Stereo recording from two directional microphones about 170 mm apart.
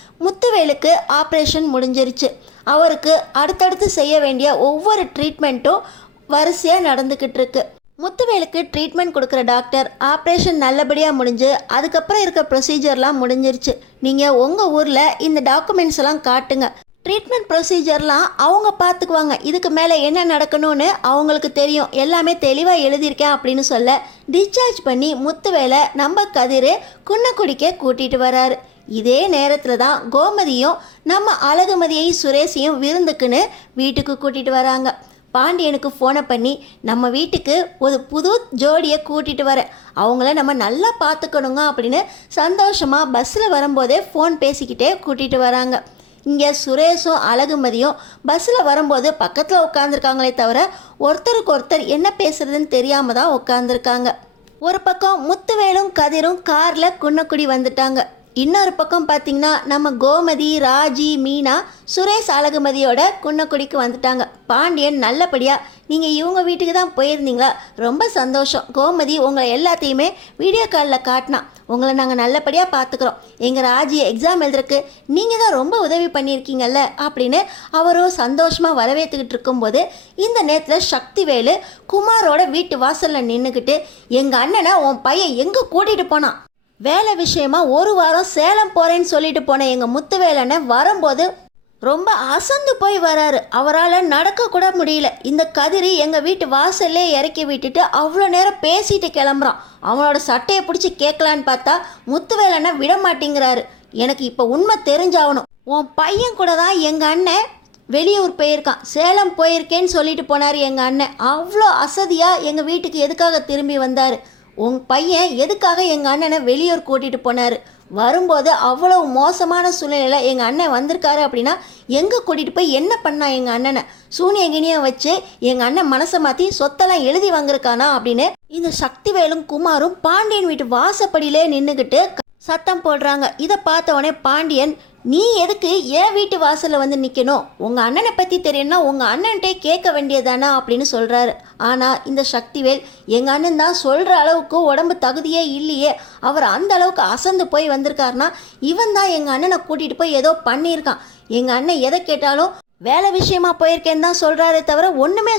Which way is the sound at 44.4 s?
40° left (ahead or behind).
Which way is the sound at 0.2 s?
35° left (ahead or behind).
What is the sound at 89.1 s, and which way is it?
A woman's voice, 35° left (ahead or behind).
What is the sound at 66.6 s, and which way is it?
A woman's voice, 35° left (ahead or behind).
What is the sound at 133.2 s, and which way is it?
A woman's voice, 35° left (ahead or behind).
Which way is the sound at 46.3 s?
25° left (ahead or behind).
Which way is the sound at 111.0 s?
30° left (ahead or behind).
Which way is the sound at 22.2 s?
40° left (ahead or behind).